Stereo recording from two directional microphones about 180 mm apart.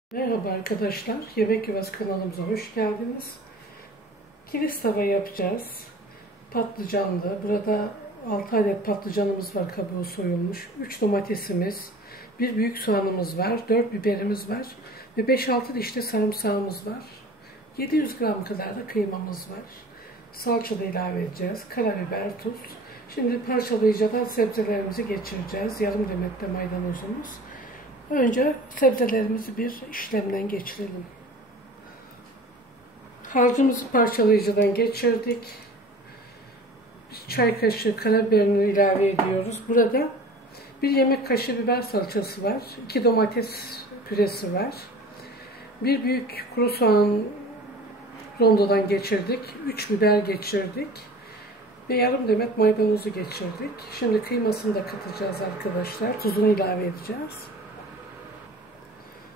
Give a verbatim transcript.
Merhaba arkadaşlar, Yemek Yuvası kanalımıza hoş geldiniz. Kilis tava yapacağız. Patlıcanlı. Burada altı adet patlıcanımız var, kabuğu soyulmuş. üç domatesimiz, bir büyük soğanımız var, dört biberimiz var ve beş altı diş de sarımsağımız var. yedi yüz gram kadar da kıymamız var. Salça da ilave edeceğiz. Karabiber, tuz. Şimdi parçalayıcıdan sebzelerimizi geçireceğiz. Yarım demet de maydanozumuz. Önce sebzelerimizi bir işlemden geçirelim. Harcımızı parçalayıcıdan geçirdik. Bir çay kaşığı karabiberini ilave ediyoruz. Burada bir yemek kaşığı biber salçası var. iki domates püresi var. Bir büyük kuru soğan rondodan geçirdik. üç biber geçirdik. Ve yarım demet maydanozu geçirdik. Şimdi kıymasını da katacağız arkadaşlar. Tuzunu ilave edeceğiz.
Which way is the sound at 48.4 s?
60° left (ahead or behind).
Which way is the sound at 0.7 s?
55° left (ahead or behind).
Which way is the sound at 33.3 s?
45° left (ahead or behind).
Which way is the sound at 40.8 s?
60° left (ahead or behind).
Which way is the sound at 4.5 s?
55° left (ahead or behind).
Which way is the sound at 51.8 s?
60° left (ahead or behind).